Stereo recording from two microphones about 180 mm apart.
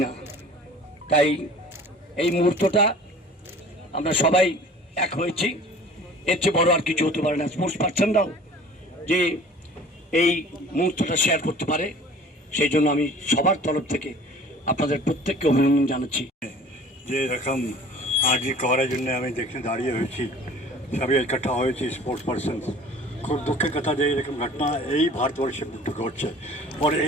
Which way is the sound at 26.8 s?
35° left (ahead or behind).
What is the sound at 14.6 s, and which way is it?
Speech, 50° left (ahead or behind).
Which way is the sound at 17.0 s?
45° left (ahead or behind).